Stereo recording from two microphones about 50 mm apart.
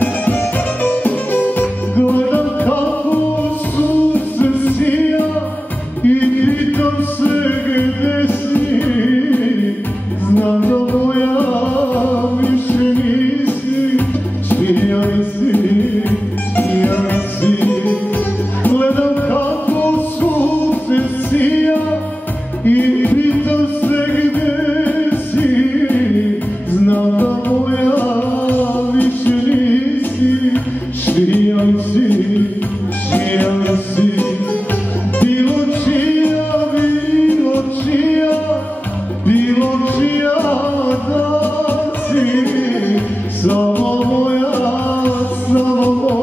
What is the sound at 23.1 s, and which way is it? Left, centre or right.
Music, left.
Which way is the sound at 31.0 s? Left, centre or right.
Left.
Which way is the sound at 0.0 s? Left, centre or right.
Left.